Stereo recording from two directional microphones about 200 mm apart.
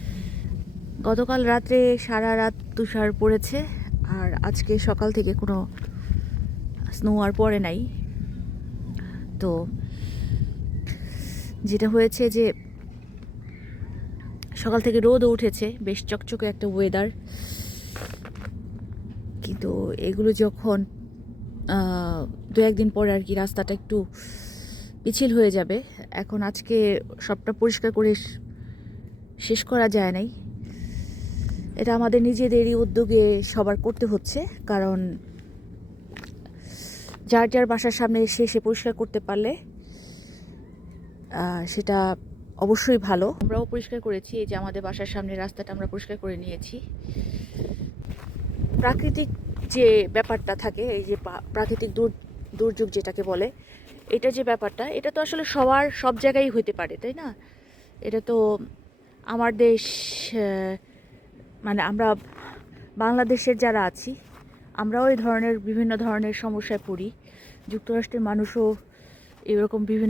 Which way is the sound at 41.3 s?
15° left (ahead or behind).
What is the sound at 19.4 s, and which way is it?
A woman's voice, 15° left (ahead or behind).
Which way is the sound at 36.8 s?
15° left (ahead or behind).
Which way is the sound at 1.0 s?
5° left (ahead or behind).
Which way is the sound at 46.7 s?
5° left (ahead or behind).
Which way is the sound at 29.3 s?
25° left (ahead or behind).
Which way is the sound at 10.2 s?
25° left (ahead or behind).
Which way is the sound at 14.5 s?
10° left (ahead or behind).